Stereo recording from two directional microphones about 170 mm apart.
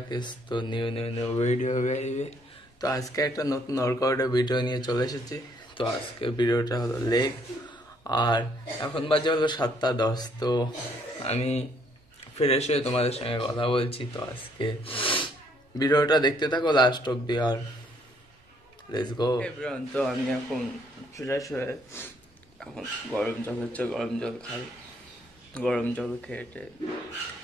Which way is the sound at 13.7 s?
35° left (ahead or behind).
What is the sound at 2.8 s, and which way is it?
Speech, 20° left (ahead or behind).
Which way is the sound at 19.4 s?
5° left (ahead or behind).